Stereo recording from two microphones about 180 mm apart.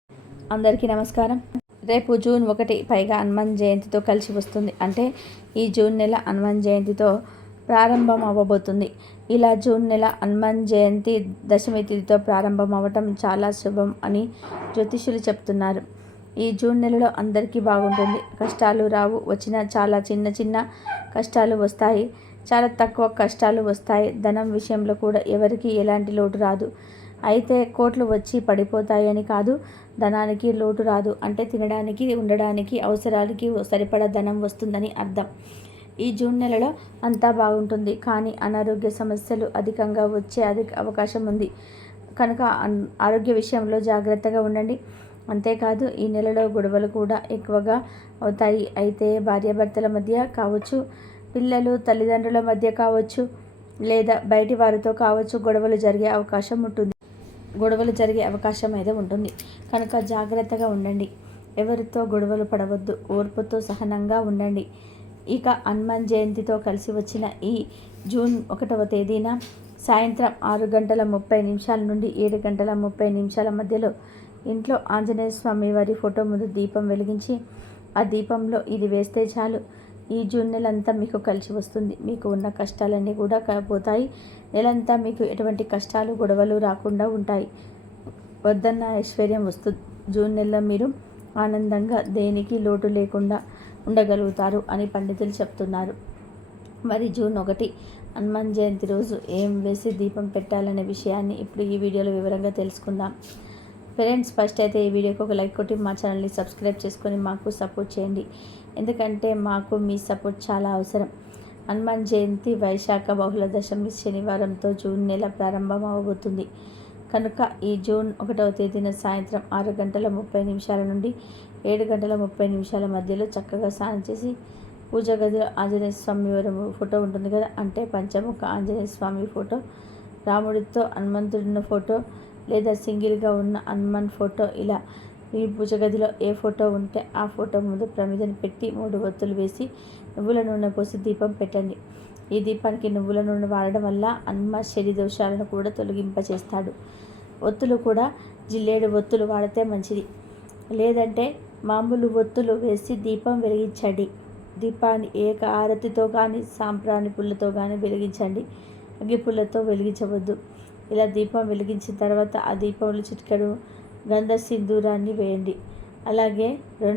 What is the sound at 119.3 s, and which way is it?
A woman's voice, 30° left (ahead or behind).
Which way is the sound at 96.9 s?
35° left (ahead or behind).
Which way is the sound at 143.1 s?
30° left (ahead or behind).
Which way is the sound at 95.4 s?
30° left (ahead or behind).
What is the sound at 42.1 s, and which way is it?
A woman's voice, 25° left (ahead or behind).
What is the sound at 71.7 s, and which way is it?
A woman's voice, 20° left (ahead or behind).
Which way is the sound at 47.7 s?
25° left (ahead or behind).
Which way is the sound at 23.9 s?
25° left (ahead or behind).